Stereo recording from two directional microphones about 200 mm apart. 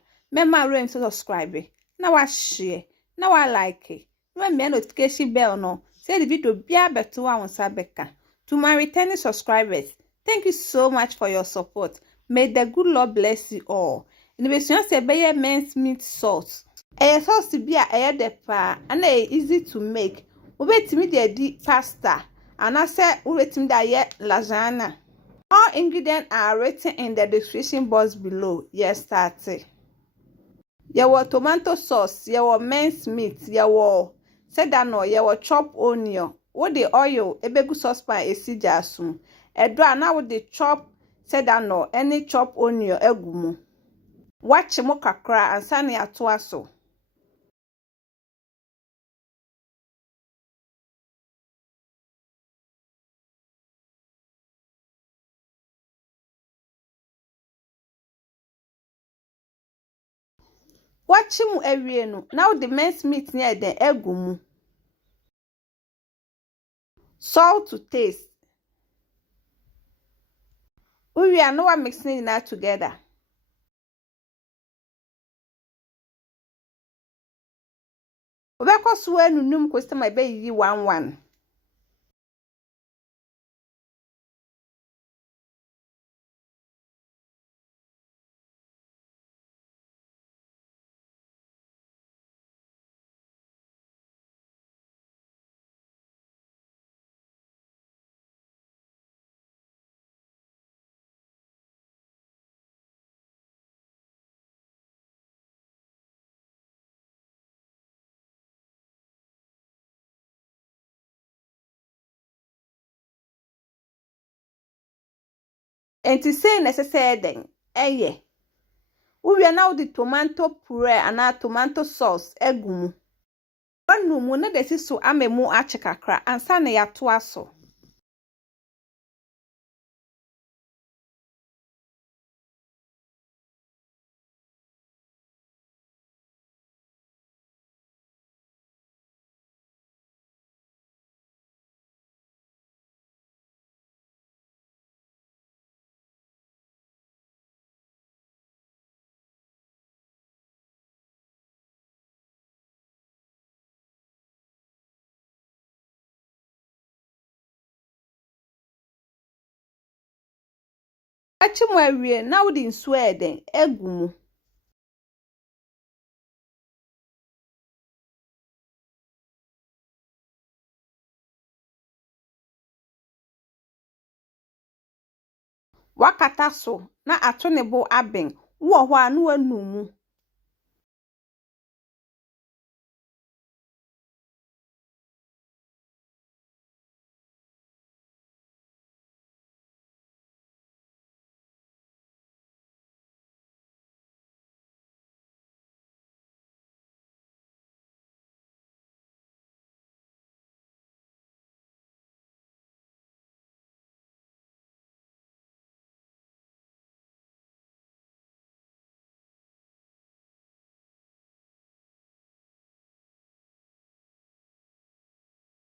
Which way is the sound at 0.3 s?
20° left (ahead or behind).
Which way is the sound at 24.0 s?
20° left (ahead or behind).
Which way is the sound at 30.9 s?
15° left (ahead or behind).